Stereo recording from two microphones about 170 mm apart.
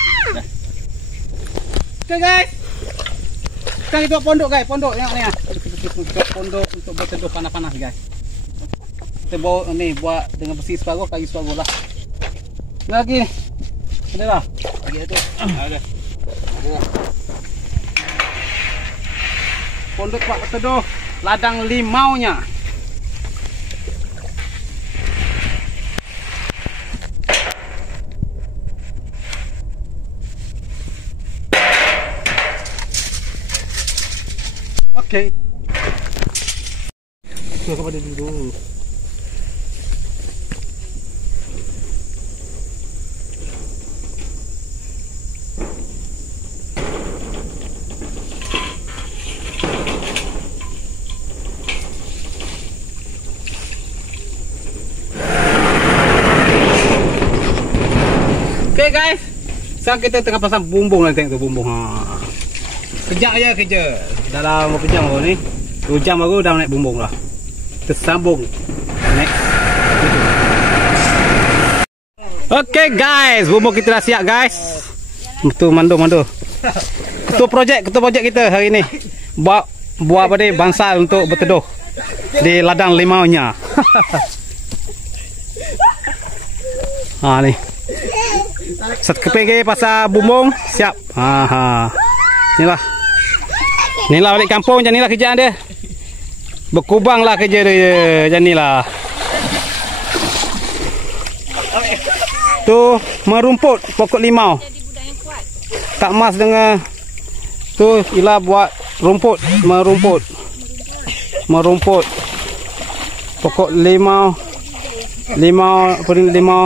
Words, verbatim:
Oke guys, sekarang itu pondok guys, pondok yang ini ya. Untuk pondok untuk berteduh panas-panas guys. Kita bawa ini buat dengan besi separuh, kayu separuh lah. Lagi, ada lah. Lagi itu, ada. Ada. Pondok buat berteduh, ladang limaunya. Oke. Coba kepada dulu. Oke guys, sekarang kita tengah pasang bumbung nanti tu bumbung. Ha. Kejap aja kerja. Dalam berapa jam baru ni? dua jam baru dah naik bumbung lah. Tersambung. Next. Okay guys, bumbung kita dah siap guys. Tu mandu mandu. Ketua projek, ketua projek kita hari ni buat buat apa ni bansal untuk berteduh di ladang limaunya. Ha ni. Satu keping ke pasal bumbung siap. Ha ha. Inilah. Inilah balik kampung, macam inilah kerjaan dia. Berkubang lah kerja dia, macam inilah. Tu merumput pokok limau. Tak mas dengan tu ialah buat rumput, merumput. Merumput pokok limau. Limau, apa ni limau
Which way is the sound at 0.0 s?
20° right (ahead or behind).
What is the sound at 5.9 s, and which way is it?
Speech, 5° left (ahead or behind).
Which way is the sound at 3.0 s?
20° left (ahead or behind).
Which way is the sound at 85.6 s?
45° left (ahead or behind).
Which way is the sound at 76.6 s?
60° left (ahead or behind).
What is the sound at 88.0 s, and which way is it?
Children playing, 50° left (ahead or behind).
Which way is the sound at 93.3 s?
65° left (ahead or behind).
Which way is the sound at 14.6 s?
20° left (ahead or behind).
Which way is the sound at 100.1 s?
20° right (ahead or behind).